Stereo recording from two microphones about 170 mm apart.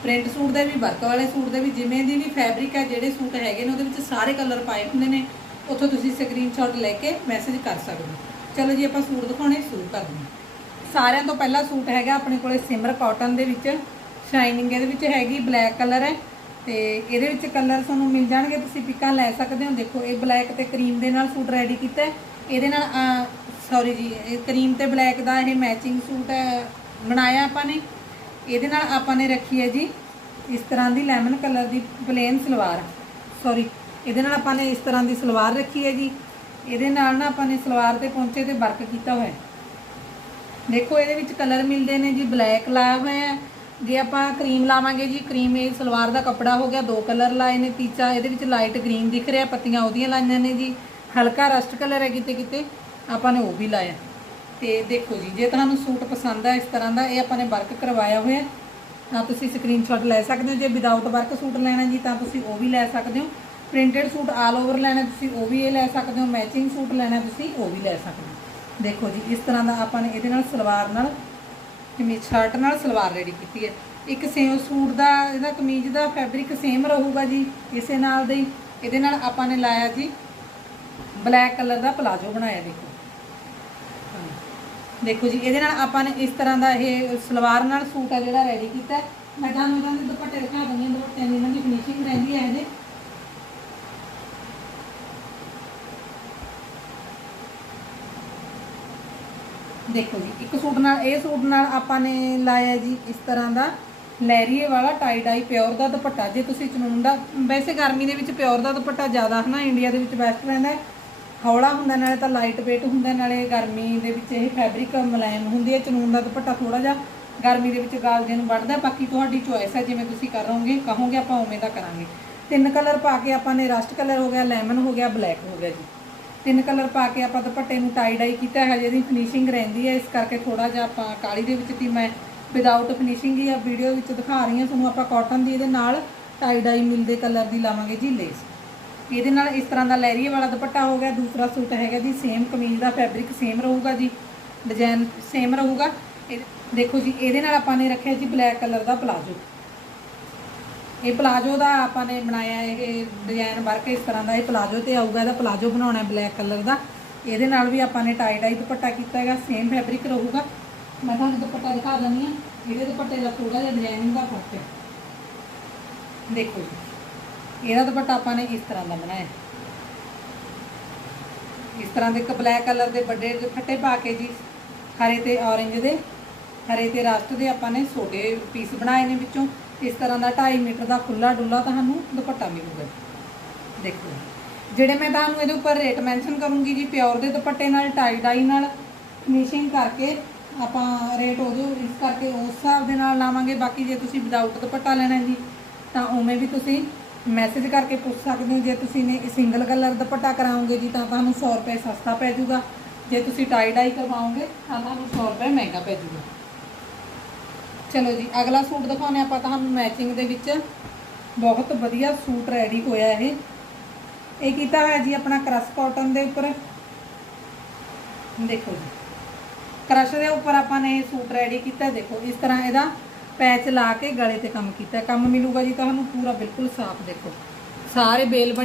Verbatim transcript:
Print suit ਦੇ ਵੀ work ਵਾਲੇ suit ਦੇ ਵੀ ਜਿਵੇਂ ਦੀ ਵੀ ਫੈਬਰਿਕ ਹੈ ਜਿਹੜੇ ਸੂਟ ਹੈਗੇ ਨੇ ਉਹਦੇ ਵਿੱਚ ਸਾਰੇ ਕਲਰ ਪਾਏ ਹੁੰਦੇ ਨੇ। ਉੱਥੋਂ ਤੁਸੀਂ ਸਕਰੀਨਸ਼ਾਟ ਲੈ ਕੇ ਮੈਸੇਜ ਕਰ ਸਕਦੇ ਹੋ। ਚਲੋ ਜੀ ਆਪਾਂ ਸੂਟ ਦਿਖਾਉਣੇ ਸ਼ੁਰੂ ਕਰਦੇ ਹਾਂ। ਸਾਰਿਆਂ ਤੋਂ ਪਹਿਲਾ ਸੂਟ ਹੈਗਾ ਆਪਣੇ ਕੋਲੇ ਸਿਮਰ ਕਾਟਨ ਦੇ ਵਿੱਚ, ਸ਼ਾਈਨਿੰਗ ਇਹਦੇ ਵਿੱਚ ਹੈਗੀ, ਬਲੈਕ ਕਲਰ ਹੈ ਤੇ ਇਹਦੇ ਵਿੱਚ ਕਲਰ ਤੁਹਾਨੂੰ ਮਿਲ ਜਾਣਗੇ, ਤੁਸੀਂ ਪਿਕਾਂ ਲੈ ਸਕਦੇ ਹੋ। ਦੇਖੋ ਇਹ ਬਲੈਕ ਤੇ ਕਰੀਮ ਦੇ ਨਾਲ ਸੂਟ ਰੈਡੀ ਕੀਤਾ ਹੈ। ਇਹਦੇ ਨਾਲ ਸੌਰੀ ਜੀ ਇਹ ਕਰੀਮ ਤੇ ਬਲੈਕ ਦਾ ਇਹ ਮੈਚਿੰਗ ਸੂਟ ਹੈ ਬਣਾਇਆ ਆਪਾਂ ਨੇ। ਇਹਦੇ ਨਾਲ ਆਪਾਂ ਨੇ ਰੱਖੀ ਹੈ ਜੀ ਇਸ ਤਰ੍ਹਾਂ ਦੀ ਲੈਮਨ ਕਲਰ ਦੀ ਪਲੇਨ ਸਲਵਾਰ, ਸੌਰੀ ਇਹਦੇ ਨਾਲ ਆਪਾਂ ਨੇ ਇਸ ਤਰ੍ਹਾਂ ਦੀ ਸਲਵਾਰ ਰੱਖੀ ਹੈ ਜੀ। ਇਹਦੇ ਨਾਲ ਨਾ ਆਪਾਂ ਨੇ ਸਲਵਾਰ ਤੇ ਪਹੁੰਚੇ ਤੇ ਵਰਕ ਕੀਤਾ ਹੋਇਆ। ਦੇਖੋ ਇਹਦੇ ਵਿੱਚ ਕਲਰ ਮਿਲਦੇ ਨੇ ਜੀ, ਬਲੈਕ ਲਾਇਆ ਹੋਇਆ ਹੈ। ਜੇ ਆਪਾਂ ਕਰੀਮ ਲਾਵਾਂਗੇ ਜੀ, ਕਰੀਮ ਇਹ ਸਲਵਾਰ ਦਾ ਕੱਪੜਾ ਹੋ ਗਿਆ, ਦੋ ਕਲਰ ਲਾਏ ਨੇ। ਤੀਜਾ ਇਹਦੇ ਵਿੱਚ ਲਾਈਟ ਗ੍ਰੀਨ ਦਿਖ ਰਿਹਾ, ਪੱਤੀਆਂ ਉਹਦੀਆਂ ਲਾਈਆਂ ਨੇ ਜੀ। ਹਲਕਾ ਰਸਟ ਕਲਰ ਹੈ ਕਿਤੇ ਕਿਤੇ, ਆਪਾਂ ਨੇ ਉਹ ਵੀ ਲਾਇਆ। ਤੇ ਦੇਖੋ ਜੀ ਜੇ ਤੁਹਾਨੂੰ ਸੂਟ ਪਸੰਦ ਆ ਇਸ ਤਰ੍ਹਾਂ ਦਾ, ਇਹ ਆਪਾਂ ਨੇ ਵਰਕ ਕਰਵਾਇਆ ਹੋਇਆ ਤਾਂ ਤੁਸੀਂ ਸਕਰੀਨਸ਼ਾਟ ਲੈ ਸਕਦੇ ਹੋ। ਜੇ ਵਿਦਆਊਟ ਵਰਕ ਸੂਟ ਲੈਣਾ ਜੀ ਤਾਂ ਤੁਸੀਂ ਉਹ ਵੀ ਲੈ ਸਕਦੇ ਹੋ। ਪ੍ਰਿੰਟਡ ਸੂਟ ਆਲ ਓਵਰ ਲੈਣਾ ਤੁਸੀਂ ਉਹ ਵੀ ਇਹ ਲੈ ਸਕਦੇ ਹੋ। ਮੈਚਿੰਗ ਸੂਟ ਲੈਣਾ ਤੁਸੀਂ ਉਹ ਵੀ ਲੈ ਸਕਦੇ ਹੋ। ਦੇਖੋ ਜੀ ਇਸ ਤਰ੍ਹਾਂ ਦਾ ਆਪਾਂ ਨੇ ਇਹਦੇ ਨਾਲ ਸਲਵਾਰ ਨਾਲ ਕਮੀਜ਼ ਸ਼ਰਟ ਨਾਲ ਸਲਵਾਰ ਰੈਡੀ ਕੀਤੀ ਹੈ। ਇੱਕ ਸੇਮ ਸੂਟ ਦਾ ਇਹਦਾ ਕਮੀਜ਼ ਦਾ ਫੈਬਰਿਕ ਸੇਮ ਰਹੂਗਾ ਜੀ ਇਸੇ ਨਾਲ ਦੇ। ਇਹਦੇ ਨਾਲ ਆਪਾਂ ਨੇ ਲਾਇਆ ਜੀ ਬਲੈਕ ਕਲਰ ਦਾ ਪਲਾਜੋ ਬਣਾਇਆ। ਦੇਖੋ ਦੇਖੋ ਜੀ ਇਹਦੇ ਨਾਲ ਆਪਾਂ ਨੇ ਇਸ ਤਰ੍ਹਾਂ ਦਾ ਇਹ ਸਲਵਾਰ ਨਾਲ ਸੂਟ ਹੈ ਜਿਹੜਾ ਰੈਡੀ ਕੀਤਾ। ਮੈਂ ਤੁਹਾਨੂੰ ਇਹਨਾਂ ਦੇ ਦੁਪੱਟੇ ਦਿਖਾ ਦਿੰਦੀ ਹਾਂ, ਦੁਪੱਟਿਆਂ ਦੀ ਇਹਨਾਂ ਦੀ ਫਿਨਿਸ਼ਿੰਗ ਰਹਿੰਦੀ ਹੈ ਇਹਦੇ। ਦੇਖੋ ਜੀ ਇੱਕ ਸੂਟ ਨਾਲ ਇਹ ਸੂਟ ਨਾਲ ਆਪਾਂ ਨੇ ਲਾਇਆ ਜੀ ਇਸ ਤਰ੍ਹਾਂ ਦਾ ਲੈਰੀਏ ਵਾਲਾ ਟਾਈ ਡਾਈ ਪਿਓਰ ਦਾ ਦੁਪੱਟਾ। ਜੇ ਤੁਸੀਂ ਚਨੂਨ ਦਾ, ਵੈਸੇ ਗਰਮੀ ਦੇ ਵਿੱਚ ਪਿਓਰ ਦਾ ਦੁਪੱਟਾ ਜ਼ਿਆਦਾ ਹੈ ਨਾ ਇੰਡੀਆ ਦੇ ਵਿੱਚ ਬੈਸਟ ਰਹਿੰਦਾ, ਹੌਲਾ ਹੁੰਦਾ, ਨਾਲੇ ਤਾਂ ਲਾਈਟ ਵੇਟ ਹੁੰਦਾ, ਨਾਲੇ ਗਰਮੀ ਦੇ ਵਿੱਚ ਇਹ ਫੈਬਰਿਕ ਮੁਲਾਇਮ ਹੁੰਦੀ ਹੈ। ਚਨੂਨ ਦਾ ਦੁਪੱਟਾ ਥੋੜ੍ਹਾ ਜਿਹਾ ਗਰਮੀ ਦੇ ਵਿੱਚ ਗਾਲਜੇ ਨੂੰ ਵੱਢਦਾ। ਬਾਕੀ ਤੁਹਾਡੀ ਚੋਇਸ ਹੈ, ਜਿਵੇਂ ਤੁਸੀਂ ਕਰੋਗੇ ਕਹੋਗੇ ਆਪਾਂ ਉਵੇਂ ਦਾ ਕਰਾਂਗੇ। ਤਿੰਨ ਕਲਰ ਪਾ ਕੇ ਆਪਾਂ ਨੇ ਰਸਟ ਕਲਰ ਹੋ ਗਿਆ, ਲੈਮਨ ਹੋ ਗਿਆ, ਬਲੈਕ ਹੋ ਗਿਆ ਜੀ। ਤਿੰਨ ਕਲਰ ਪਾ ਕੇ ਆਪਾਂ ਦੁਪੱਟੇ ਨੂੰ ਟਾਈ ਡਾਈ ਕੀਤਾ ਹੈ। ਜਿਹਦੀ ਫਿਨਿਸ਼ਿੰਗ ਰਹਿੰਦੀ ਹੈ, ਇਸ ਕਰਕੇ ਥੋੜ੍ਹਾ ਜਿਹਾ ਆਪਾਂ ਕਾਲੀ ਦੇ ਵਿੱਚ ਵੀ ਮੈਂ ਵਿਦਆਊਟ ਫਿਨਿਸ਼ਿੰਗ ਹੀ ਆ ਵੀਡੀਓ ਵਿੱਚ ਦਿਖਾ ਰਹੀ ਹਾਂ ਤੁਹਾਨੂੰ। ਆਪਾਂ ਕਾਟਨ ਦੀ ਇਹਦੇ ਨਾਲ ਟਾਈ ਡਾਈ ਮਿਲਦੇ ਕਲਰ ਦੀ ਲਾਵਾਂਗੇ ਜੀ ਲੈਸ। ਇਹਦੇ ਨਾਲ ਇਸ ਤਰ੍ਹਾਂ ਦਾ ਲੈਰੀਏ ਵਾਲਾ ਦੁਪੱਟਾ ਹੋ ਗਿਆ। ਦੂਸਰਾ ਸੂਟ ਹੈਗਾ ਜੀ ਸੇਮ ਕਮੀਜ਼ ਦਾ ਫੈਬਰਿਕ ਸੇਮ ਰਹੂਗਾ ਜੀ, ਡਿਜ਼ਾਈਨ ਸੇਮ ਰਹੂਗਾ। ਦੇਖੋ ਜੀ ਇਹਦੇ ਨਾਲ ਆਪਾਂ ਨੇ ਰੱਖਿਆ ਜੀ ਬਲੈਕ ਕਲਰ ਦਾ ਪਲਾਜੋ। ਇਹ ਪਲਾਜੋ ਦਾ ਆਪਾਂ ਨੇ ਬਣਾਇਆ ਇਹ ਡਿਜ਼ਾਈਨ ਵਰਕ ਇਸ ਤਰ੍ਹਾਂ ਦਾ। ਇਹ ਪਲਾਜੋ ਤੇ ਆਊਗਾ, ਇਹਦਾ ਪਲਾਜੋ ਬਣਾਉਣਾ ਬਲੈਕ ਕਲਰ ਦਾ। ਇਹਦੇ ਨਾਲ ਵੀ ਆਪਾਂ ਨੇ ਟਾਈ ਡਾਈ ਦੁਪੱਟਾ ਕੀਤਾ ਹੈਗਾ, ਸੇਮ ਫੈਬਰਿਕ ਰਹੂਗਾ। ਮੈਂ ਤੁਹਾਨੂੰ ਦੁਪੱਟਾ ਦਿਖਾ ਦਿੰਦੀ ਹਾਂ, ਇਹਦੇ ਦੁਪੱਟੇ ਦਾ ਥੋੜ੍ਹਾ ਜਿਹਾ ਡਿਜ਼ਾਈਨਿੰਗ ਦਾ ਫਰਕ ਹੈ। ਦੇਖੋ ਜੀ ਇਹਦਾ ਦੁਪੱਟਾ ਆਪਾਂ ਨੇ ਇਸ ਤਰ੍ਹਾਂ ਦਾ ਬਣਾਇਆ, ਇਸ ਤਰ੍ਹਾਂ ਦੇ ਇੱਕ ਬਲੈਕ ਕਲਰ ਦੇ ਵੱਡੇ ਫੱਟੇ ਪਾ ਕੇ ਜੀ, ਹਰੇ ਤੇ ਔਰੇਂਜ ਦੇ, ਹਰੇ ਤੇ ਰਸਟ ਦੇ ਆਪਾਂ ਨੇ ਛੋਟੇ ਪੀਸ ਬਣਾਏ ਨੇ ਵਿੱਚੋਂ। ਇਸ ਤਰ੍ਹਾਂ ਦਾ ਢਾਈ ਮੀਟਰ ਦਾ ਖੁੱਲਾ ਡੁੱਲਾ ਤੁਹਾਨੂੰ ਦੁਪੱਟਾ ਮਿਲੂਗਾ। ਦੇਖੋ ਜਿਹੜੇ ਮੈਂ ਤੁਹਾਨੂੰ ਇਹਦੇ ਉੱਪਰ ਰੇਟ ਮੈਂਸ਼ਨ ਕਰੂੰਗੀ ਜੀ, ਪਿਓਰ ਦੇ ਦੁਪੱਟੇ ਨਾਲ ਟਾਈ ਡਾਈ ਨਾਲ ਫਿਨਿਸ਼ਿੰਗ ਕਰਕੇ ਆਪਾਂ ਰੇਟ ਉਹਦੇ ਇਸ ਕਰਕੇ ਉਸ ਹਿਸਾਬ ਦੇ ਨਾਲ ਲਾਵਾਂਗੇ। ਬਾਕੀ ਜੇ ਤੁਸੀਂ ਵਿਦਆਊਟ ਦੁਪੱਟਾ ਲੈਣਾ ਜੀ ਤਾਂ ਉਵੇਂ ਵੀ ਤੁਸੀਂ ਮੈਸੇਜ ਕਰਕੇ ਪੁੱਛ ਸਕਦੇ ਹੋ। ਜੇ ਤੁਸੀਂ ਨੇ ਸਿੰਗਲ ਕਲਰ ਦੁਪੱਟਾ ਕਰਾਓਗੇ ਜੀ ਤਾਂ ਤੁਹਾਨੂੰ ਸੌ ਰੁਪਏ ਸਸਤਾ ਪੈ ਜਾਊਗਾ। ਜੇ ਤੁਸੀਂ ਟਾਈ ਡਾਈ ਕਰਵਾਓਗੇ ਤਾਂ ਤੁਹਾਨੂੰ ਸੌ ਰੁਪਏ ਮਹਿੰਗਾ ਪੈ ਜਾਊਗਾ। ਚਲੋ ਜੀ ਅਗਲਾ ਸੂਟ ਦਿਖਾਉਂਦੇ ਆਪਾਂ ਤੁਹਾਨੂੰ ਮੈਚਿੰਗ ਦੇ ਵਿੱਚ। ਬਹੁਤ ਵਧੀਆ ਸੂਟ ਰੈਡੀ ਹੋਇਆ ਇਹ ਇਹ ਕੀਤਾ ਹੋਇਆ ਜੀ ਆਪਣਾ ਕਰਸ਼ ਕਾਟਨ ਦੇ ਉੱਪਰ। ਦੇਖੋ ਜੀ ਕਰਸ਼ ਦੇ ਉੱਪਰ ਆਪਾਂ ਨੇ ਇਹ ਸੂਟ ਰੈਡੀ ਕੀਤਾ। ਦੇਖੋ ਇਸ ਤਰ੍ਹਾਂ ਇਹਦਾ ਪੈਚ ਲਾ ਕੇ ਗਲੇ ਤੇ ਕੰਮ ਕੀਤਾ, ਕੰਮ ਮਿਲੂਗਾ ਜੀ ਤੁਹਾਨੂੰ ਪੂਰਾ ਬਿਲਕੁਲ ਸਾਫ਼। ਦੇਖੋ ਸਾਰੇ ਬੇਲ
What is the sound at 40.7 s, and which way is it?
A woman's voice, 5° left (ahead or behind).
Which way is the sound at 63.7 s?
10° left (ahead or behind).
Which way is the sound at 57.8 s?
10° left (ahead or behind).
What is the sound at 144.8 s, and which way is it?
A woman's voice, centre (ahead or behind).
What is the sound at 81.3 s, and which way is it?
A woman's voice, 5° left (ahead or behind).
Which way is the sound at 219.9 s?
5° left (ahead or behind).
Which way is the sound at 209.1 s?
10° right (ahead or behind).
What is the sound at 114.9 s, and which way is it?
A woman's voice, 15° left (ahead or behind).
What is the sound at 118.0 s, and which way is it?
A woman's voice, 10° left (ahead or behind).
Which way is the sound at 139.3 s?
5° left (ahead or behind).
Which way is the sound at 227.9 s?
10° left (ahead or behind).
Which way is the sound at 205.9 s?
Centre (ahead or behind).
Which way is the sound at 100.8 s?
10° left (ahead or behind).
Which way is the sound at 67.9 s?
15° left (ahead or behind).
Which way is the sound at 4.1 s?
Centre (ahead or behind).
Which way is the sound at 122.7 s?
15° left (ahead or behind).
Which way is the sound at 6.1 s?
Centre (ahead or behind).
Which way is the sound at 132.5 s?
5° left (ahead or behind).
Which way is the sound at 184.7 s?
15° left (ahead or behind).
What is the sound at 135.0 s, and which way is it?
A woman's voice, 20° left (ahead or behind).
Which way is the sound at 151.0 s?
10° left (ahead or behind).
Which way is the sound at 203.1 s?
Centre (ahead or behind).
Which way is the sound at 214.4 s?
15° left (ahead or behind).